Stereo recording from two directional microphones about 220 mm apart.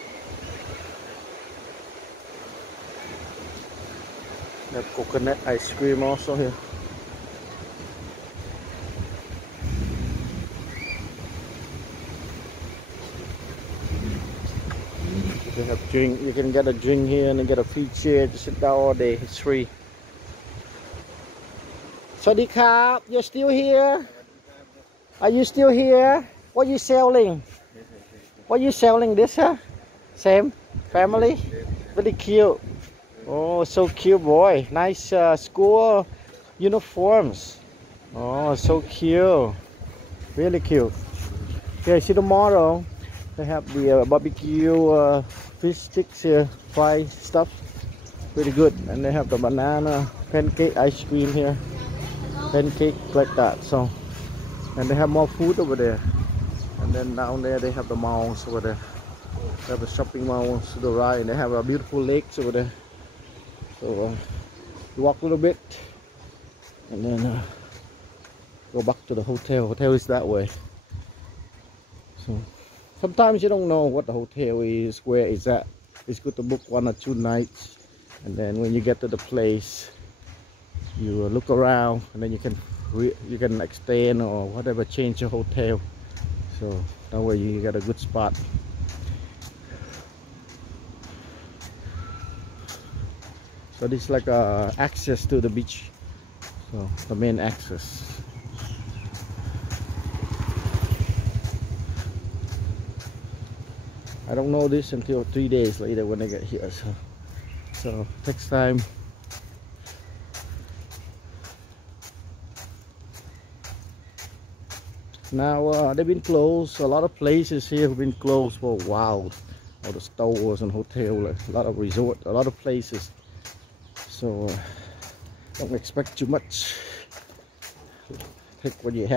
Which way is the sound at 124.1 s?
30° left (ahead or behind).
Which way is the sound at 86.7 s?
30° left (ahead or behind).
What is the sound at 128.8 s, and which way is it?
Speech, 30° left (ahead or behind).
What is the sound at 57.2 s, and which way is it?
Speech, 10° left (ahead or behind).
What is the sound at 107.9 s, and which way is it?
Speech, 30° left (ahead or behind).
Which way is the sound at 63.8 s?
20° left (ahead or behind).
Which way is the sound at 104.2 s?
30° left (ahead or behind).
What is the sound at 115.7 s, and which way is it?
Speech, 25° left (ahead or behind).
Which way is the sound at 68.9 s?
30° left (ahead or behind).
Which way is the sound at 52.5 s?
20° left (ahead or behind).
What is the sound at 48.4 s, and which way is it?
Speech, 5° left (ahead or behind).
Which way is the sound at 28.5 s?
5° left (ahead or behind).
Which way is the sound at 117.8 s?
10° left (ahead or behind).